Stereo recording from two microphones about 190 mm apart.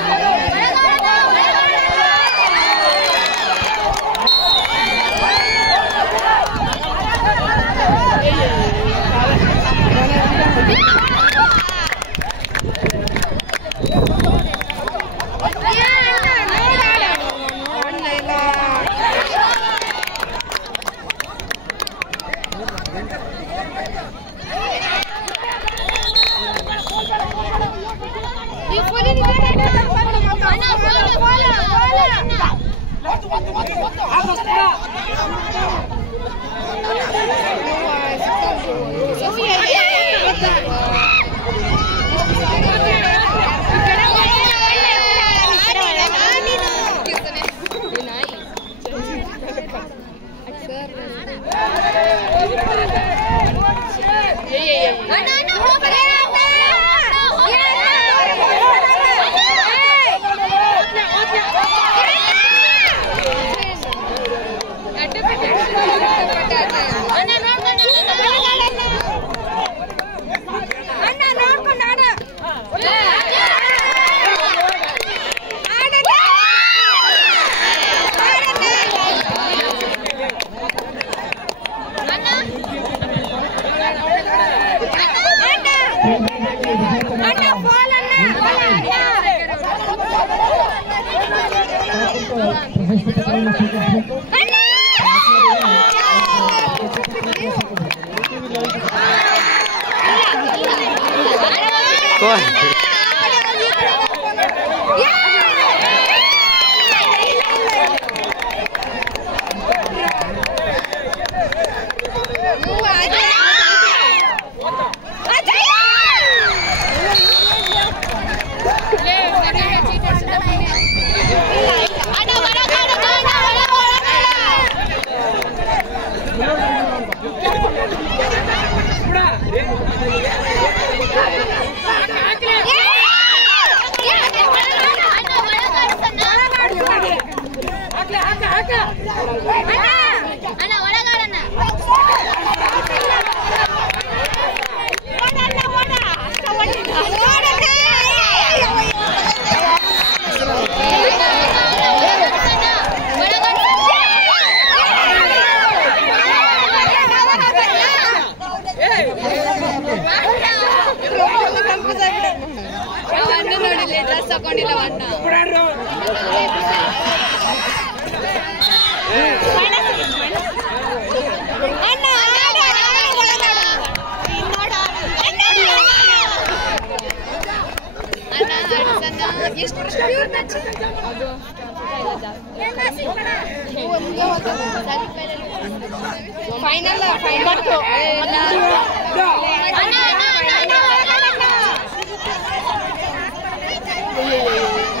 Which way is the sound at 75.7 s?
50° left (ahead or behind).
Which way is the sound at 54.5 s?
40° left (ahead or behind).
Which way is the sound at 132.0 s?
65° left (ahead or behind).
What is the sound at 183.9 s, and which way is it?
Speech, 40° left (ahead or behind).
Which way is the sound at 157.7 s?
60° left (ahead or behind).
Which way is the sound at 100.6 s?
60° left (ahead or behind).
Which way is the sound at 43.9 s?
45° left (ahead or behind).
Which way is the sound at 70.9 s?
60° left (ahead or behind).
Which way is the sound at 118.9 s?
60° left (ahead or behind).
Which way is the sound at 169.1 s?
45° left (ahead or behind).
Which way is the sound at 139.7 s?
70° left (ahead or behind).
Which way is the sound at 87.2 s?
60° left (ahead or behind).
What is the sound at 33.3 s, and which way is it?
Speech, 30° left (ahead or behind).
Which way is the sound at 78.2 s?
45° left (ahead or behind).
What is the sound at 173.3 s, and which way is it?
Run, 45° left (ahead or behind).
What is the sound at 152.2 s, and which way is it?
Run, 55° left (ahead or behind).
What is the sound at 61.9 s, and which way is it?
Run, 50° left (ahead or behind).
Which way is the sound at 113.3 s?
60° left (ahead or behind).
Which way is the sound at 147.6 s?
45° left (ahead or behind).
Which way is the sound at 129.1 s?
60° left (ahead or behind).